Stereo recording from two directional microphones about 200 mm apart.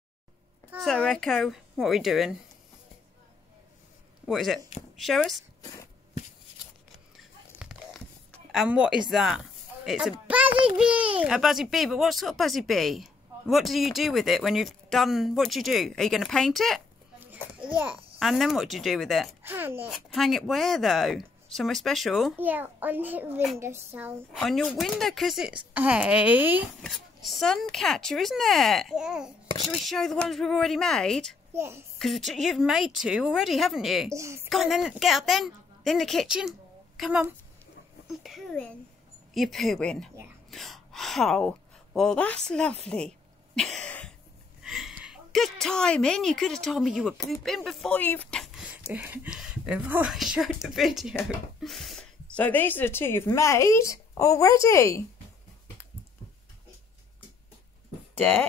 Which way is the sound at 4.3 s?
Centre (ahead or behind).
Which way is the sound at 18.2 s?
Centre (ahead or behind).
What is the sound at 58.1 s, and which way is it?
Speech, 5° left (ahead or behind).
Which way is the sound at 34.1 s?
15° right (ahead or behind).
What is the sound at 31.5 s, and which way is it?
A child's voice, 15° right (ahead or behind).